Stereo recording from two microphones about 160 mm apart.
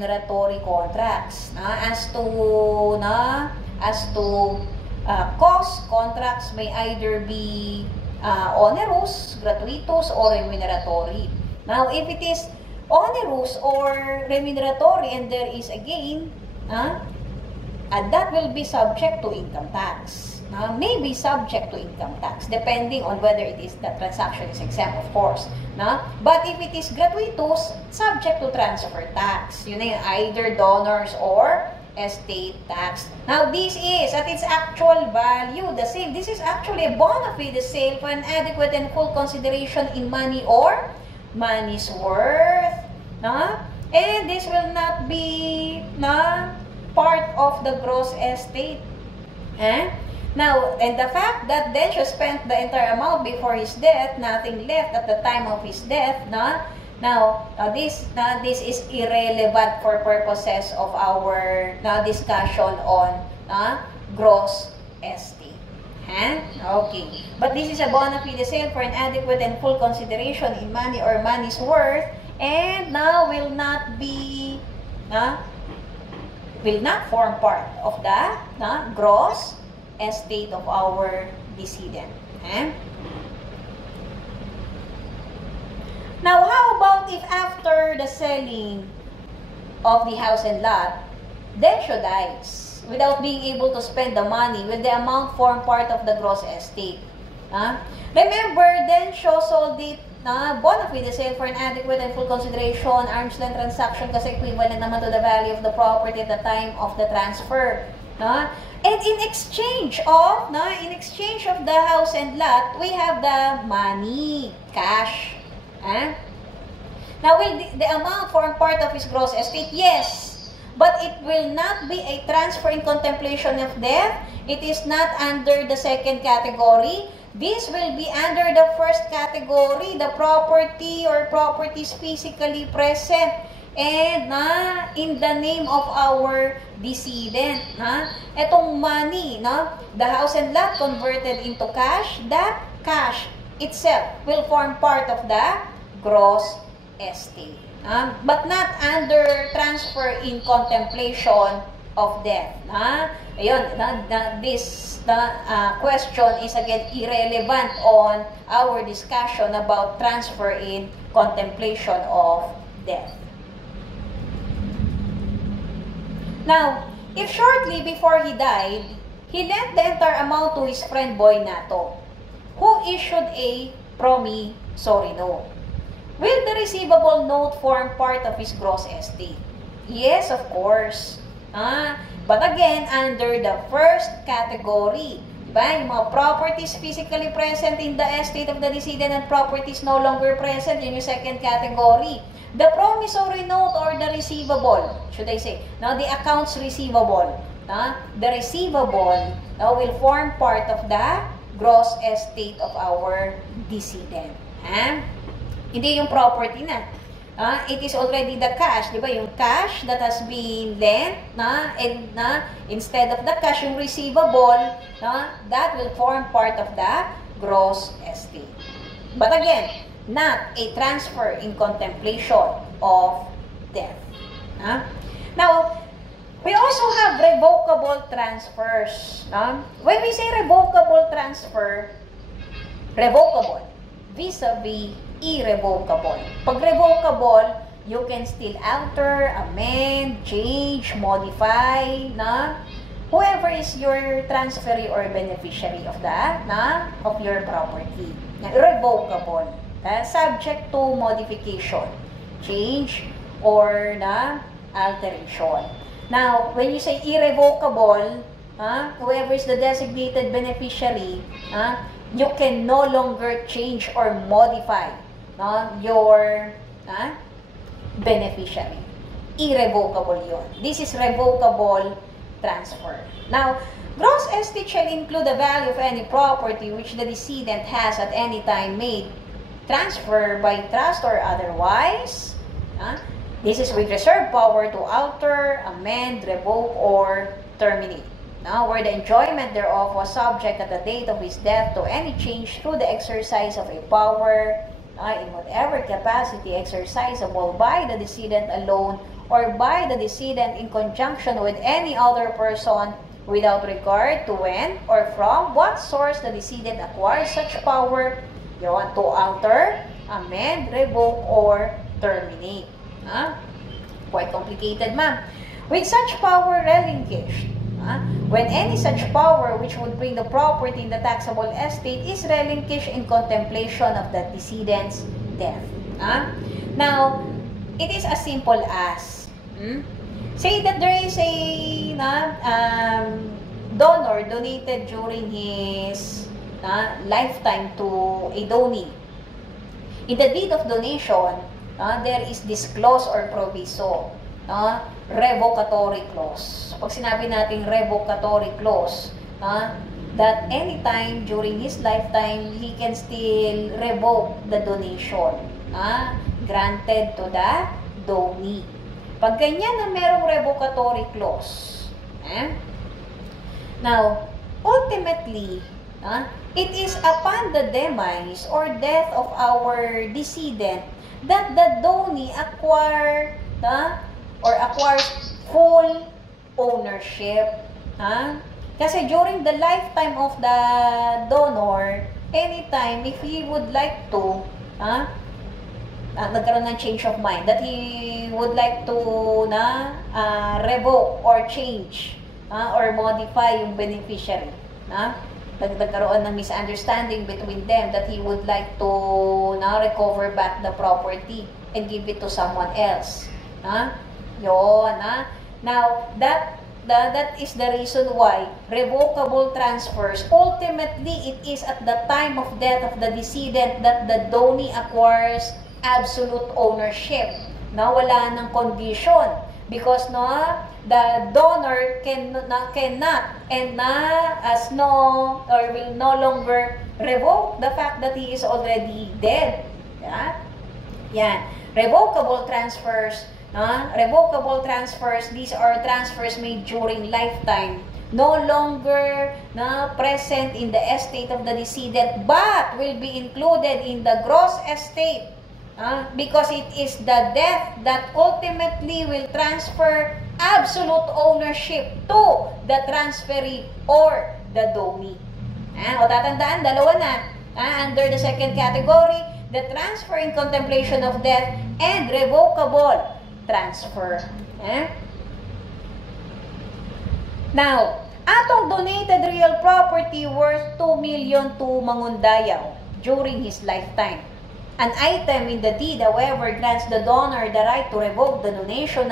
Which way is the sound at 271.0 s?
5° left (ahead or behind).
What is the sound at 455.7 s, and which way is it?
A woman's voice, centre (ahead or behind).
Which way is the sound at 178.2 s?
Centre (ahead or behind).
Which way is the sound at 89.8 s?
Centre (ahead or behind).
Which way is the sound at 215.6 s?
Centre (ahead or behind).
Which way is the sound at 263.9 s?
5° left (ahead or behind).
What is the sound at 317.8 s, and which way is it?
A woman's voice, centre (ahead or behind).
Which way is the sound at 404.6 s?
Centre (ahead or behind).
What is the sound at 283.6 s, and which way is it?
A woman's voice, 5° right (ahead or behind).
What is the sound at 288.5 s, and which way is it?
A woman's voice, centre (ahead or behind).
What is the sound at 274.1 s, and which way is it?
A woman's voice, centre (ahead or behind).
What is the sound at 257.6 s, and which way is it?
A woman's voice, 5° right (ahead or behind).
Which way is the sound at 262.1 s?
15° left (ahead or behind).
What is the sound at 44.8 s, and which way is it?
Female singing, 5° right (ahead or behind).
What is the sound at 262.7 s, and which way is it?
A woman's voice, 5° right (ahead or behind).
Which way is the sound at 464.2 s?
Centre (ahead or behind).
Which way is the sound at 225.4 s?
Centre (ahead or behind).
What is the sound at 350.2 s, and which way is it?
A woman's voice, centre (ahead or behind).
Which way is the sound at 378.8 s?
Centre (ahead or behind).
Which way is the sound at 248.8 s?
Centre (ahead or behind).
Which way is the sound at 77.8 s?
Centre (ahead or behind).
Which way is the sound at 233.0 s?
Centre (ahead or behind).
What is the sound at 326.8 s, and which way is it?
A woman's voice, centre (ahead or behind).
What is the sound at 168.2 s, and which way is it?
A woman's voice, centre (ahead or behind).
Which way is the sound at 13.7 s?
15° left (ahead or behind).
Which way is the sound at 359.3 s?
Centre (ahead or behind).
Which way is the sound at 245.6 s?
Centre (ahead or behind).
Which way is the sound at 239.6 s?
5° right (ahead or behind).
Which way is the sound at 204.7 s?
Centre (ahead or behind).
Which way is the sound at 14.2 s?
Centre (ahead or behind).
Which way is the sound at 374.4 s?
Centre (ahead or behind).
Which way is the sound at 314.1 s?
Centre (ahead or behind).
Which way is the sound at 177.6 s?
20° left (ahead or behind).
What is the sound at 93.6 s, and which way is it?
A woman's voice, 5° left (ahead or behind).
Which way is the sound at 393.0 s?
Centre (ahead or behind).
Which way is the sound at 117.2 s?
Centre (ahead or behind).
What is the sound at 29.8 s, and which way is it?
A woman's voice, centre (ahead or behind).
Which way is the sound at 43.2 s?
Centre (ahead or behind).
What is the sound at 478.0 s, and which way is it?
Speech, 15° left (ahead or behind).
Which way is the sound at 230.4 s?
10° left (ahead or behind).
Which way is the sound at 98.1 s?
Centre (ahead or behind).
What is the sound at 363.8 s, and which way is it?
A woman's voice, centre (ahead or behind).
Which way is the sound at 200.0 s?
15° left (ahead or behind).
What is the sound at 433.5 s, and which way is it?
A woman's voice, centre (ahead or behind).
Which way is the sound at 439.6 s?
Centre (ahead or behind).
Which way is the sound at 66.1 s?
Centre (ahead or behind).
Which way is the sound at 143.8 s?
Centre (ahead or behind).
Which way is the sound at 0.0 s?
Centre (ahead or behind).